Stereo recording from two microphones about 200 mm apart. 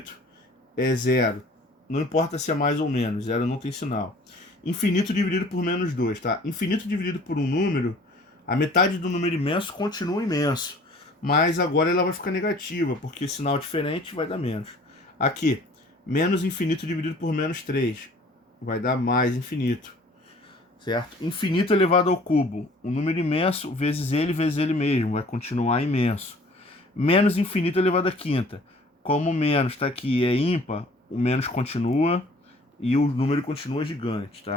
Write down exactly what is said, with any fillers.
é zero. Não importa se é mais ou menos, zero não tem sinal. Infinito dividido por menos dois, tá? Infinito dividido por um número, a metade do número imenso continua imenso, mas agora ela vai ficar negativa, porque sinal diferente vai dar menos. Aqui, menos infinito dividido por menos três, vai dar mais infinito, certo? Infinito elevado ao cubo, um número imenso vezes ele vezes ele mesmo, vai continuar imenso. Menos infinito elevado à quinta, como o menos está aqui é ímpar, o menos continua e o número continua gigante, tá?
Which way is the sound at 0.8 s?
50° left (ahead or behind).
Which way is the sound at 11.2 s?
55° left (ahead or behind).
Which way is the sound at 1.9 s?
35° left (ahead or behind).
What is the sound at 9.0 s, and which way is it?
Speech, 35° left (ahead or behind).